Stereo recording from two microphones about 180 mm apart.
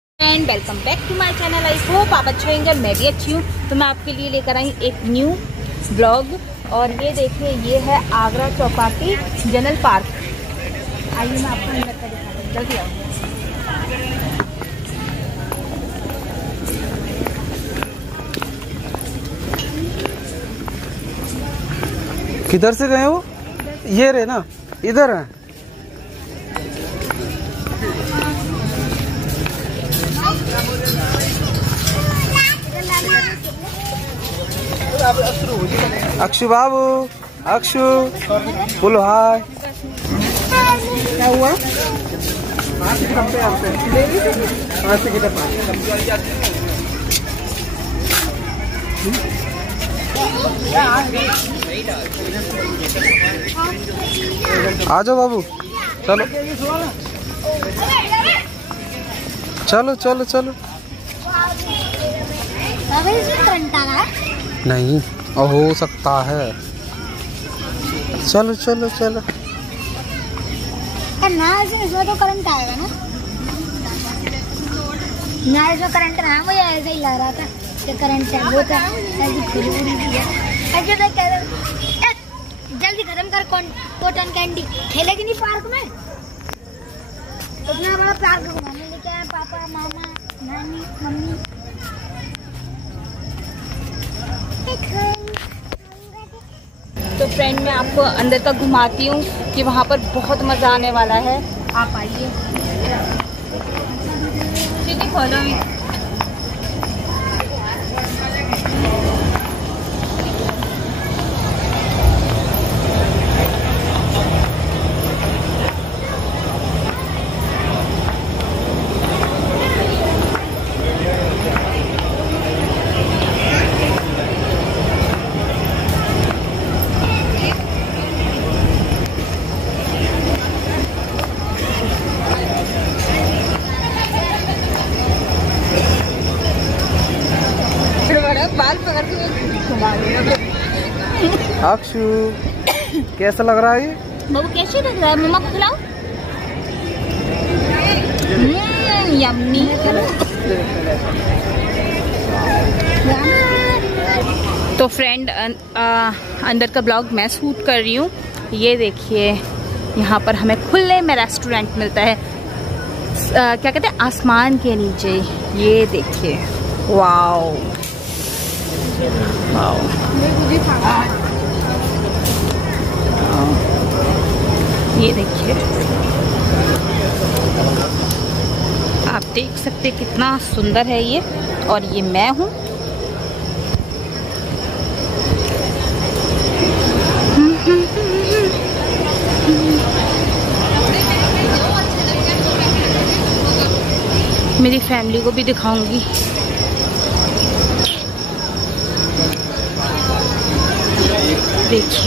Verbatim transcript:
And welcome back to my channel. I hope आप अच्छे होंगे, मैं भी अच्छी हूँ। तो मैं आपके लिए लेकर आई एक न्यू ब्लॉग और ये देखिए, ये है आगरा चौपाटी जनरल पार्क। आइए मैं आपको अंदर का दिखाती हूँ, जल्दी आओ। किधर से गए वो? ये रहे ना, इधर है। अक्षु बाबू, अक्षु बोलो हाय। क्या हुआ? आ जाओ बाबू, चलो चलो चलो चलो। नहीं हो सकता है, चलो चलो चलो ना। इसमें तो करंट आएगा ना, ना इसमें करंट ना। मुझे ऐसे ही लग रहा था कि करंट है, वो तो ऐसे जल्दी खत्म कर। कॉटन कैंडी खेलेगी नहीं पार्क में? इतना बड़ा पार्क घुमाने लेके आए पापा, मामा, नानी, मम्मी। तो फ्रेंड मैं आपको अंदर तक घुमाती हूँ कि वहाँ पर बहुत मज़ा आने वाला है। आप आइए, खोलो भी। अक्षु कैसा लग रहा है ये? बाबू कैसे लग रहा है? मम्मा को खिलाओ। यम्मी। तो फ्रेंड अंदर का ब्लॉग मैं शूट कर रही हूँ। ये देखिए, यहाँ पर हमें खुले में रेस्टोरेंट मिलता है। आ, क्या कहते हैं, आसमान के नीचे। ये देखिए, वाओ वाओ। ये देखिए, आप देख सकते कितना सुंदर है ये। और ये मैं हूँ। मेरी फैमिली को भी दिखाऊंगी। देखिए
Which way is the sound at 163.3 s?
Centre (ahead or behind).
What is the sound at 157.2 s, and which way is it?
Speech, 10° left (ahead or behind).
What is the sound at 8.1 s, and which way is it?
A woman's voice, 10° left (ahead or behind).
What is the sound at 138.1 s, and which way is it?
Vehicle, 20° left (ahead or behind).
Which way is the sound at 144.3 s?
35° left (ahead or behind).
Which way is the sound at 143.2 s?
10° left (ahead or behind).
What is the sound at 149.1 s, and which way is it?
Speech, 25° left (ahead or behind).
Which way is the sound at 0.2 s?
30° left (ahead or behind).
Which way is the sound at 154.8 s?
10° left (ahead or behind).